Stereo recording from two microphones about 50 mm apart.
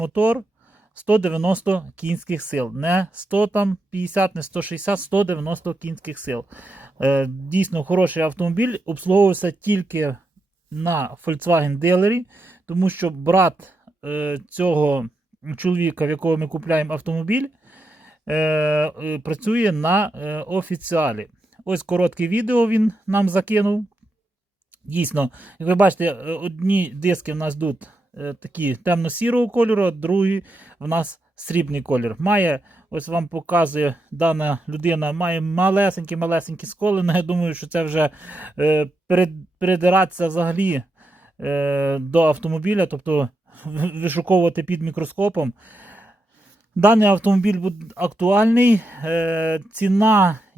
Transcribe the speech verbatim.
мотор сто дев'яносто кінських сил. Не сто п'ятдесят, не сто шістдесят, сто дев'яносто кінських сил. Дійсно хороший автомобіль, обслуговувався тільки на Volkswagen дилері, тому що брат цього чоловіка, в якого ми купляємо автомобіль, працює на офіціалі. Ось коротке відео він нам закинув. Дійсно, як ви бачите, одні диски в нас йдуть такі темно-сірого кольору, а другі в нас срібний колір. Має, ось вам показує дана людина, має малесенькі-малесенькі сколи. Я думаю, що це вже е, перед, передиратися взагалі е, до автомобіля, тобто вишуковувати під мікроскопом. Даний автомобіль буде актуальний. Е, ціна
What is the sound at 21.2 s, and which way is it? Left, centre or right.
Speech, right.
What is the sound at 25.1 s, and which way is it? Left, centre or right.
Speech, right.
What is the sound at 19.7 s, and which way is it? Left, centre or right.
Speech, right.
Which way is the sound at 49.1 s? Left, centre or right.
Right.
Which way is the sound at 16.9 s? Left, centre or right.
Right.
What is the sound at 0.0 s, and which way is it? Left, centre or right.
Speech, right.